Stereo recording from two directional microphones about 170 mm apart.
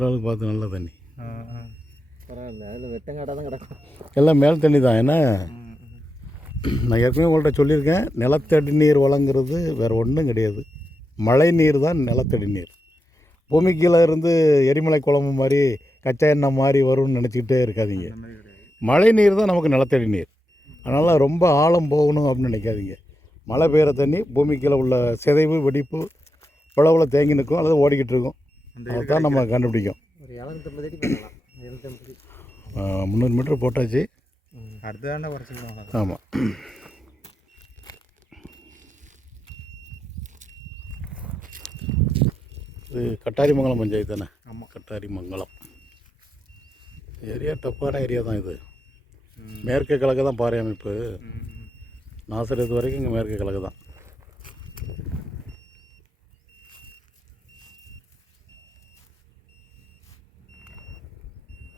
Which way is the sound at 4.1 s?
10° left (ahead or behind).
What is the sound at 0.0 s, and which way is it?
Speech, 5° left (ahead or behind).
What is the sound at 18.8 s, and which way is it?
Speech, 10° left (ahead or behind).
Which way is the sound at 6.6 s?
25° left (ahead or behind).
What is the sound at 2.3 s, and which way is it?
Speech, 50° right (ahead or behind).